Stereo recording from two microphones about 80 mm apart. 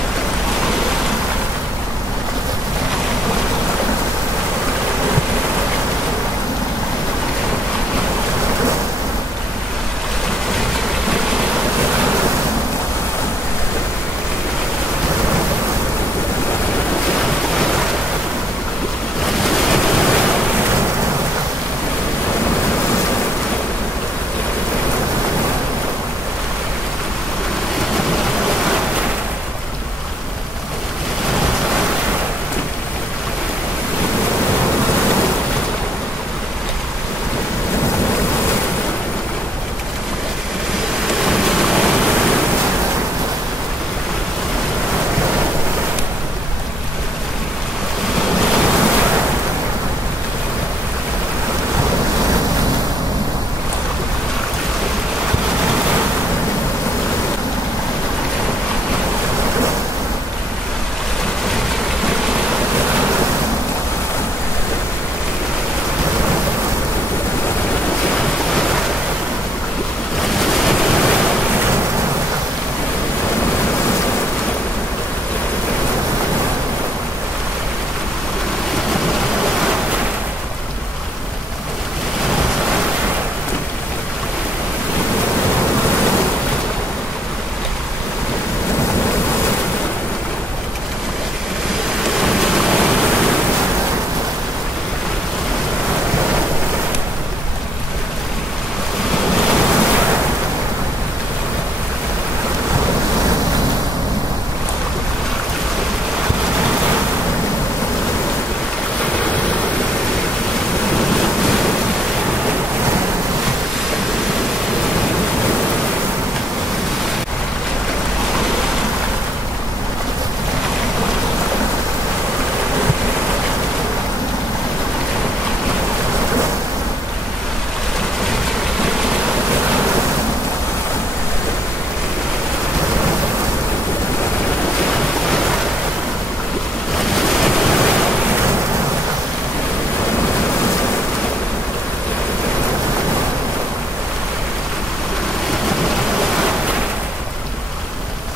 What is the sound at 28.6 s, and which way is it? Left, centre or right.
Waves, centre.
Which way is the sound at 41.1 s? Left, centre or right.
Centre.